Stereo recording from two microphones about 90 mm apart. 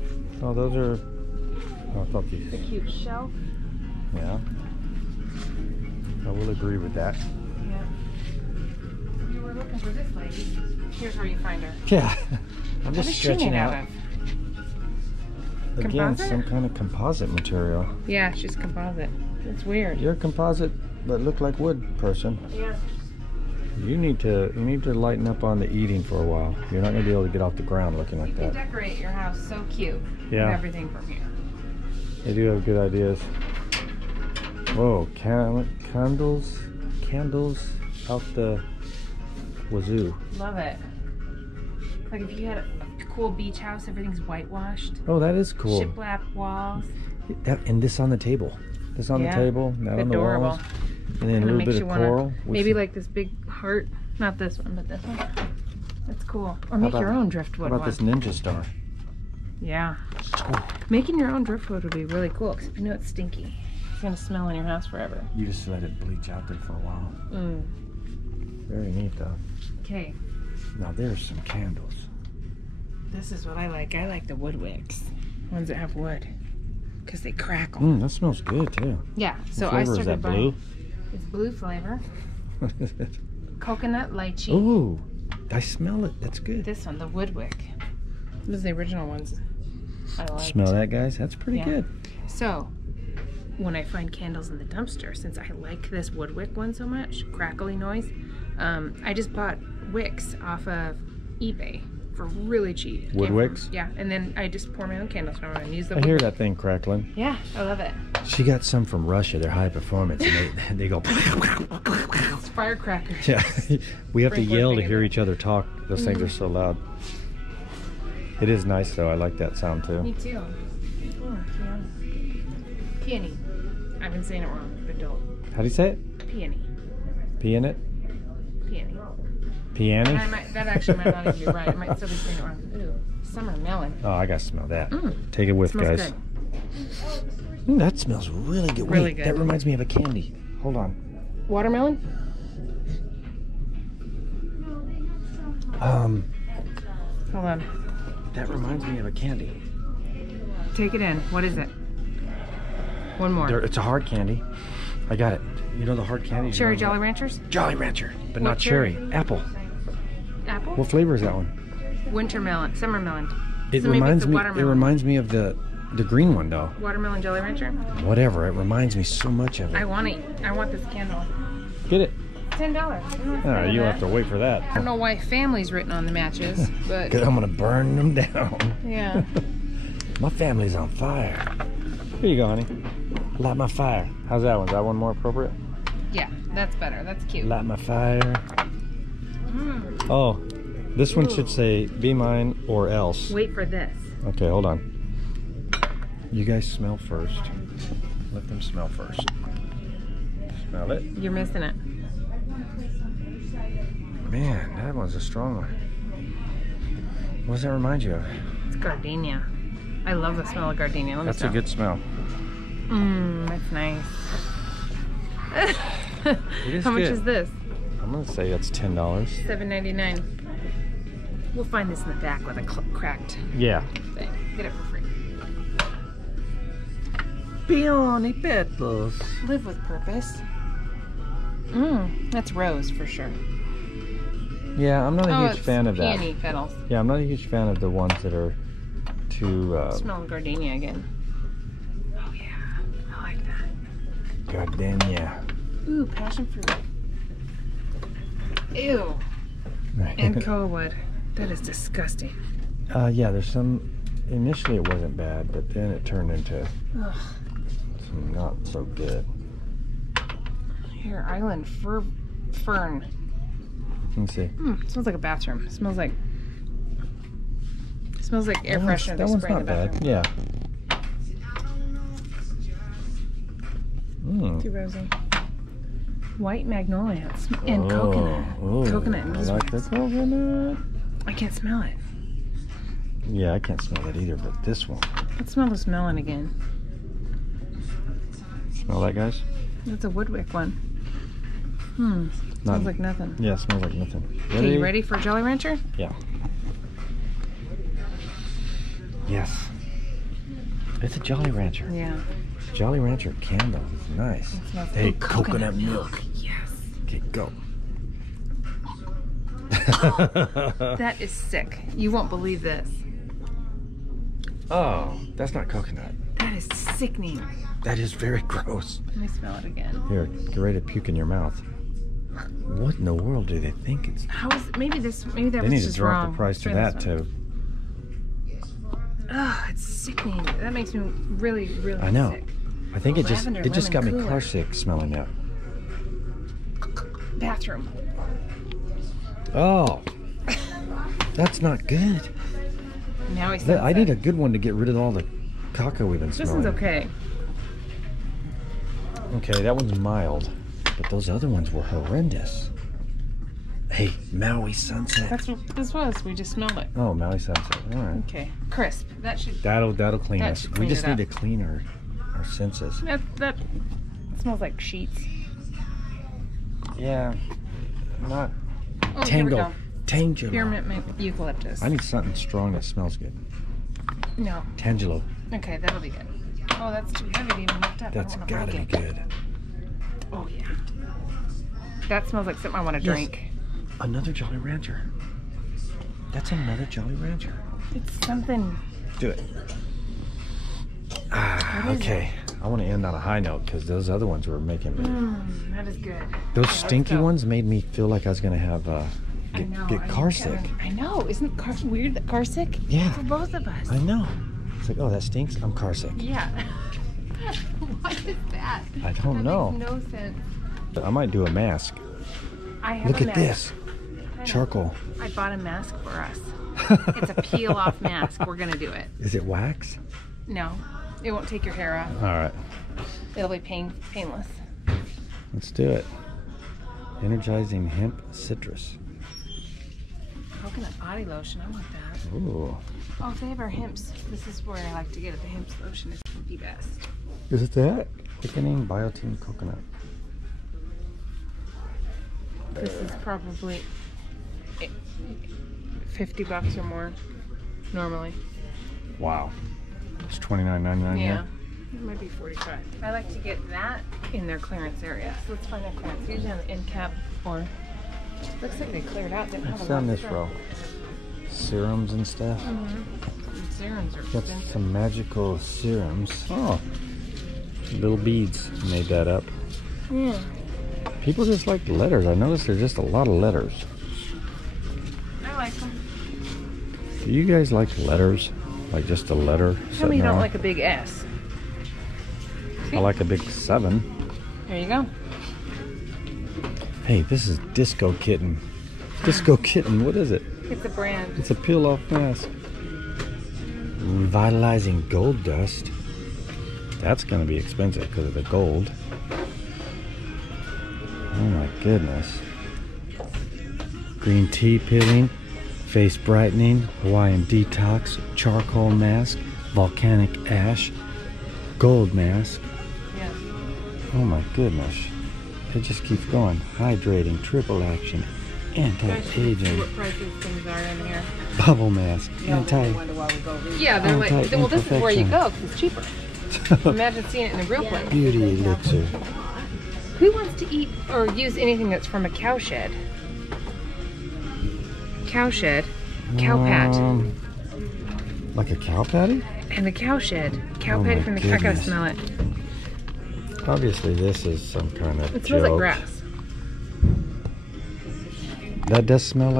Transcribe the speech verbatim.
Oh, those are oh, puppies. The cute shelf. Yeah. I will agree with that. Yeah. You were looking for this lady. Here's where you find her. Yeah. I'm just stretching out. out Again, composite? Some kind of composite material. Yeah, she's composite. It's weird. You're a composite but look like wood person. Yeah. You need to you need to lighten up on the eating for a while. You're not gonna be able to get off the ground looking like that. You can decorate your house so cute. Yeah. With everything from here. They do have good ideas. Whoa, can candles, candles out the wazoo. Love it. Like if you had a cool beach house, everything's whitewashed. Oh, that is cool. Shiplap walls. That, and this on the table. This on yeah. the table, that on the walls. And then a little bit of coral. Maybe like this big heart. Not this one, but this one. That's cool. Or make your own driftwood one. How about this ninja star? Yeah. Cool. Making your own driftwood would be really cool, except you know it's stinky. It's going to smell in your house forever. You just let it bleach out there for a while. Mm. Very neat, though. Okay. Now there's some candles. This is what I like. I like the wood wicks. Ones that have wood. Because they crackle. Mm, that smells good, too. Yeah. So I started is that buying... blue? It's blue flavor. What is it? Coconut lychee. Ooh. I smell it. That's good. This one, the wood wick. This is the original ones I liked. Smell that, guys? That's pretty yeah. good. So, when I find candles in the dumpster, since I like this wood wick one so much, crackly noise, um, I just bought wicks off of eBay for really cheap. Wood wicks? Yeah, and then I just pour my own candles from them and use them. I hear that thing crackling. Yeah, I love it. She got some from Russia. They're high performance, and they, they go... It's firecrackers. Yeah, we have to yell to hear each other talk. Those mm-hmm. things are so loud. It is nice, though. I like that sound, too. Me too. Oh, yeah. Peony. I've been saying it wrong, but don't. How do you say it? Peony. Peony it? Peony. Peony? That, might, that actually might not even be right. I might still be saying it wrong. Ooh, summer melon. Oh, I gotta smell that. Mm. Take a whiff, guys. Good. Mm, that smells really good. Really Wait, good. That reminds me of a candy. Hold on. Watermelon? Um. Hold on. That reminds me of a candy. Take it in. What is it? One more. There, it's a hard candy. I got it. You know the hard candy? Cherry Jolly Ranchers? Jolly Rancher, but what not cherry. cherry. Apple. Apple? What flavor is that one? Winter melon. Summer melon. It so reminds me. It reminds me of the the green one though. Watermelon Jolly Rancher. Whatever. It reminds me so much of it. I want it. I want this candle. Get it. Ten dollars. Oh, you have to wait for that. I don't know why family's written on the matches, but because I'm gonna burn them down. Yeah. My family's on fire. Here you go, honey. Light my fire. How's that one? Is that one more appropriate? Yeah, that's better. That's cute. Light my fire. Mm. Oh, this one Ooh. should say "Be mine" or else. Wait for this. Okay, hold on. You guys smell first. Let them smell first. Smell it. You're missing it. Man, that one's a strong one. What does that remind you of? It's gardenia. I love the smell of gardenia. Let me That's smell. a good smell. Mmm, that's nice. It is How much good. is this? I'm gonna say that's ten dollars. seven ninety-nine. We'll find this in the back with a cracked yeah. thing. Get it for free. Peony petals. Live with purpose. Mmm, that's rose for sure. Yeah, I'm not a oh, huge fan of that. Peony petals. Yeah, I'm not a huge fan of the ones that are too... Uh, smell gardenia again. Oh yeah, I like that. Gardenia. Ooh, passion fruit. Ew. And koa wood. That is disgusting. Uh, yeah, there's some... Initially it wasn't bad, but then it turned into Ugh. some not so good. Here, Island fir Fern. Let's see. Mm, smells like a bathroom. It smells like it smells like air freshener. That one's not bad. Yeah. Mm. Too rosy. White magnolia and oh, coconut. Oh, coconut. I like the coconut. I can't smell it. Yeah, I can't smell it either. But this one. Let's smell this melon again. Smell that, guys? That's a Woodwick one. Hmm. Not, smells like nothing. Yeah, it smells like nothing. Ready? Okay, you ready for Jolly Rancher? Yeah. Yes. It's a Jolly Rancher. Yeah. Jolly Rancher candle. Nice. Hey, coconut, coconut milk. milk. Yes. Okay, go. That is sick. You won't believe this. Oh, that's not coconut. That is sickening. That is very gross. Let me smell it again. Here, get ready to puke in your mouth. What in the world do they think it's? How is maybe this? Maybe that they was need just to drop wrong. the price to that too. Ugh, it's sickening. That makes me really, really I know. sick. I think oh, it just it just got cooler. me car sick smelling that. Bathroom. Oh, that's not good. Now he that, I need a good one to get rid of all the caca we've been smelling. This one's okay. Okay, that one's mild, but those other ones were horrendous. Hey, Maui Sunset. That's what this was. We just smelled it. Oh, Maui Sunset. All right. Okay, crisp. That should. That'll that'll clean that us. Clean we just need to clean our our senses. That that smells like sheets. Yeah, not. Oh, Tango. Tangelo. Spearmint eucalyptus. I need something strong that smells good. No. Tangelo. Okay, that'll be good. Oh, that's too heavy to even lift up. That's gotta be it. good. Oh, yeah. That smells like something I want to yes. drink. Another Jolly Rancher. That's another Jolly Rancher. It's something. Do it. Ah, okay. It? I want to end on a high note because those other ones were making me. Mm, that is good. Those okay, stinky ones made me feel like I was going to have uh, get, I know, get car I sick. I know. Isn't car weird that car sick? Yeah. For both of us. I know. It's like, oh, that stinks. I'm car sick. Yeah. What is that? I don't that know. Makes no sense. I might do a mask. I have Look a at mask. this. Charcoal. I bought a mask for us. It's a peel-off mask. We're going to do it. Is it wax? No. It won't take your hair off. All right. It'll be pain painless. Let's do it. Energizing hemp citrus. Coconut body lotion. I want that. Ooh. Oh, if they have our hemps, this is where I like to get it. The hemps lotion is the best. Is it that? Thickening biotin coconut. This is probably fifty bucks or more normally. Wow. It's twenty-nine ninety-nine. Yeah. Here? It might be forty-five. I like to get that in their clearance area. So let's find their clearance. Usually on the end cap or looks like they cleared out. They it's down this row. Serums and stuff. Mm-hmm. Serums are Got expensive. Some magical serums. Oh. Little beads made that up. Yeah. People just like letters. I noticed there's just a lot of letters. I like them. Do you guys like letters? Like just a letter? Tell me you don't like a big S. See? I like a big seven. There you go. Hey, this is Disco Kitten. Disco Kitten, what is it? It's a brand. It's a peel-off mask. Revitalizing gold dust. That's going to be expensive because of the gold. Oh my goodness. Green tea peeling, face brightening, Hawaiian detox, charcoal mask, volcanic ash, gold mask. Yes. Oh my goodness. It just keeps going. Hydrating, triple action, anti-aging. What prices things are in here. Bubble mask, yeah, anti. Yeah, they're like, well, this is where you go because it's cheaper. Imagine seeing it in the real place. Beauty elixir. Who wants to eat or use anything that's from a cow shed? Cow shed, cow pat. Um, like a cow patty? And the cow shed, cow oh patty from the cow. I gotta smell it. Obviously, this is some kind of. It smells joke. like grass. That does smell like.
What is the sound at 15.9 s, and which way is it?
Speech, 20° right (ahead or behind).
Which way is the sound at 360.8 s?
20° right (ahead or behind).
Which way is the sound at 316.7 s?
20° right (ahead or behind).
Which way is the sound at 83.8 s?
5° right (ahead or behind).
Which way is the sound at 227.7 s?
20° right (ahead or behind).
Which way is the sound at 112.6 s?
10° right (ahead or behind).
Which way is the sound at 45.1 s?
30° right (ahead or behind).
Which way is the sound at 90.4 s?
30° right (ahead or behind).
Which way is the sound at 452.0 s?
20° right (ahead or behind).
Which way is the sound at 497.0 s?
30° right (ahead or behind).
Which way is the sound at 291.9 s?
5° right (ahead or behind).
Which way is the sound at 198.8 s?
5° right (ahead or behind).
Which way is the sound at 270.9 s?
10° right (ahead or behind).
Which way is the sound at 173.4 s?
25° right (ahead or behind).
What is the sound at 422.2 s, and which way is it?
Speech, 30° right (ahead or behind).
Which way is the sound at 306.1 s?
30° right (ahead or behind).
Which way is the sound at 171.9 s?
25° right (ahead or behind).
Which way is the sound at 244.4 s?
15° right (ahead or behind).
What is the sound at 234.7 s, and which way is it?
Speech, 5° right (ahead or behind).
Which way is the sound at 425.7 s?
30° right (ahead or behind).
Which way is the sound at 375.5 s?
5° right (ahead or behind).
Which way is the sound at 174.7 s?
Centre (ahead or behind).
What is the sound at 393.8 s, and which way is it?
Speech, 30° right (ahead or behind).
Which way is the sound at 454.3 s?
15° right (ahead or behind).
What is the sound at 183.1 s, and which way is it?
Speech, 15° right (ahead or behind).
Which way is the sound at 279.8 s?
10° right (ahead or behind).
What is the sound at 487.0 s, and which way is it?
Speech, 25° right (ahead or behind).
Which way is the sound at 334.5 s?
20° right (ahead or behind).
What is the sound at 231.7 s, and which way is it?
Speech, 5° right (ahead or behind).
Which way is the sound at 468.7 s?
5° right (ahead or behind).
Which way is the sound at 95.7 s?
5° right (ahead or behind).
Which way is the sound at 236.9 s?
25° right (ahead or behind).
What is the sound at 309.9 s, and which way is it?
Speech, 20° right (ahead or behind).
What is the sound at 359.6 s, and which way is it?
Speech, 30° right (ahead or behind).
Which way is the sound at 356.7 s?
20° right (ahead or behind).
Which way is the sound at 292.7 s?
15° right (ahead or behind).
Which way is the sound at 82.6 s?
25° right (ahead or behind).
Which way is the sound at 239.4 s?
15° right (ahead or behind).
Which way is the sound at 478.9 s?
25° right (ahead or behind).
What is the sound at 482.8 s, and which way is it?
Speech, 5° right (ahead or behind).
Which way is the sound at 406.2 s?
10° right (ahead or behind).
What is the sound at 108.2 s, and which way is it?
Speech, 25° right (ahead or behind).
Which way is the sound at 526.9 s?
10° right (ahead or behind).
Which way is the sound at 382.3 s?
15° right (ahead or behind).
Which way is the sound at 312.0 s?
30° right (ahead or behind).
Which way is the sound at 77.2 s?
30° right (ahead or behind).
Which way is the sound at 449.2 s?
30° right (ahead or behind).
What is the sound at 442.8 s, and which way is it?
Speech, 10° right (ahead or behind).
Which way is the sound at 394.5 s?
15° right (ahead or behind).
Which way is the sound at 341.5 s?
25° right (ahead or behind).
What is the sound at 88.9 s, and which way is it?
Speech, 25° right (ahead or behind).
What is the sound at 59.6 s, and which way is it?
Speech, 15° right (ahead or behind).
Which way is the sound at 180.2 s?
20° right (ahead or behind).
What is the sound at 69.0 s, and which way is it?
Speech, 10° right (ahead or behind).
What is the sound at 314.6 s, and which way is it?
Speech, 5° right (ahead or behind).